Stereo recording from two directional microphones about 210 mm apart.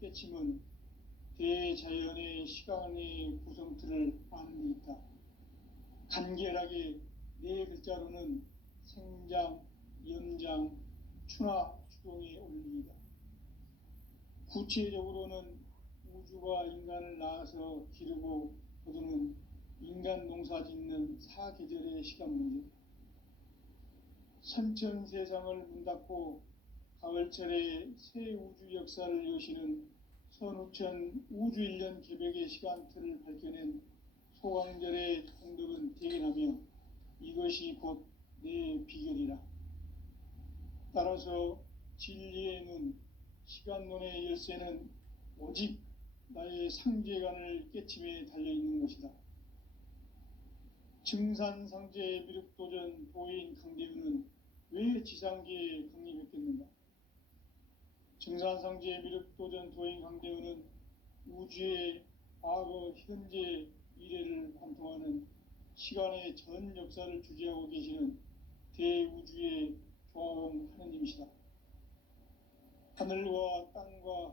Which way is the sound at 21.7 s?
40° left (ahead or behind).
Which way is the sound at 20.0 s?
40° left (ahead or behind).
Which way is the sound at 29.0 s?
40° left (ahead or behind).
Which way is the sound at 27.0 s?
40° left (ahead or behind).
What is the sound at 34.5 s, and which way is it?
A man's voice, 40° left (ahead or behind).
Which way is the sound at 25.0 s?
40° left (ahead or behind).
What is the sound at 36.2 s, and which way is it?
A man's voice, 40° left (ahead or behind).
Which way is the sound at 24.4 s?
20° left (ahead or behind).